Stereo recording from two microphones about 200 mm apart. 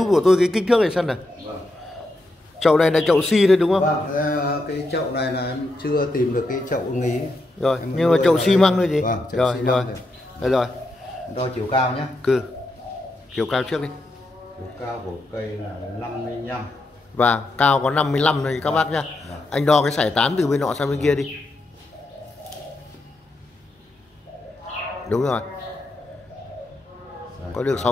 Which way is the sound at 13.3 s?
Centre (ahead or behind).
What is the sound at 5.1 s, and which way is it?
A man's voice, 55° left (ahead or behind).